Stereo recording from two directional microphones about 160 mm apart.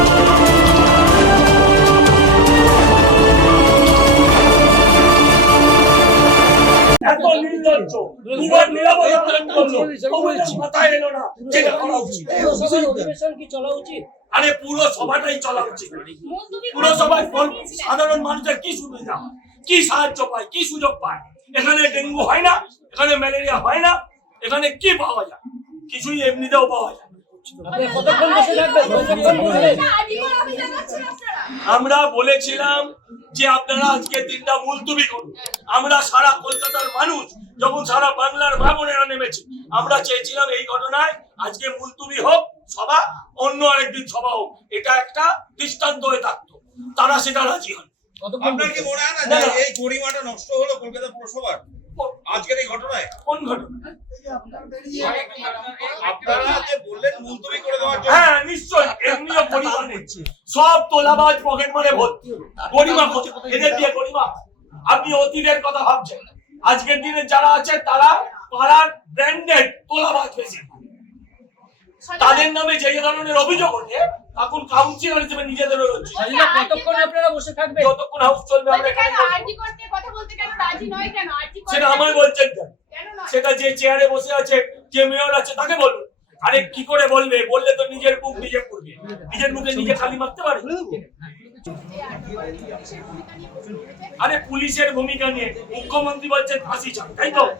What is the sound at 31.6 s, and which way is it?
Speech, 5° right (ahead or behind).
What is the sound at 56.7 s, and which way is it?
Speech, 90° left.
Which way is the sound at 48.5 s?
90° left.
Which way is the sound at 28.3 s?
45° right (ahead or behind).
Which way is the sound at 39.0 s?
Centre (ahead or behind).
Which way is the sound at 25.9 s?
Centre (ahead or behind).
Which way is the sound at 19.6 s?
Centre (ahead or behind).